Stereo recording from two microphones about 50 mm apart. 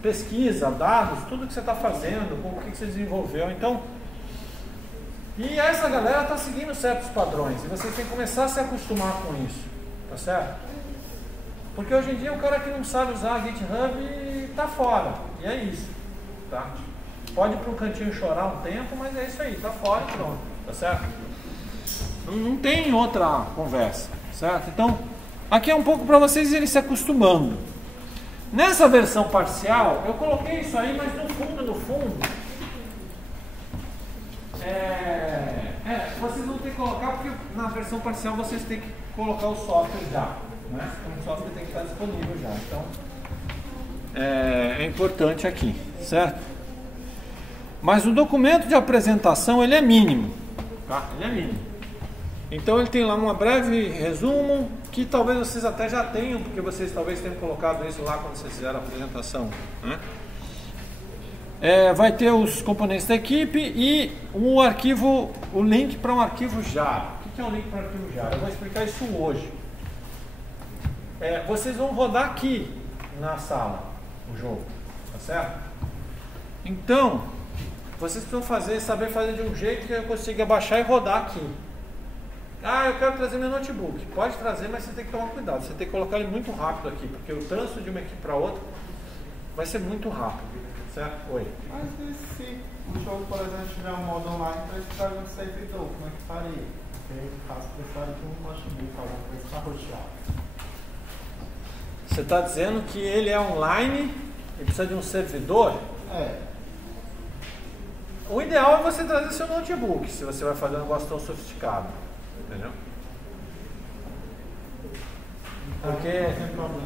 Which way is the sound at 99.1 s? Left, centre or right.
Centre.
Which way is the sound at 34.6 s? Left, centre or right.
Centre.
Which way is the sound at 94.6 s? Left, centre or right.
Centre.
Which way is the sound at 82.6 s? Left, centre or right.
Centre.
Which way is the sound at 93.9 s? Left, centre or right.
Centre.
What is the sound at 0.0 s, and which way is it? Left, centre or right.
Speech, centre.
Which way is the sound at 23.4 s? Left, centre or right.
Centre.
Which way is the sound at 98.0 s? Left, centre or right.
Right.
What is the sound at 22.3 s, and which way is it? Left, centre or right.
Speech, centre.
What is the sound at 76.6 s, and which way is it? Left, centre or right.
A man's voice, centre.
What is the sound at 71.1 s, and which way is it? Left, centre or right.
A man's voice, centre.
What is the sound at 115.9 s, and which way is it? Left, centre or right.
A man's voice, centre.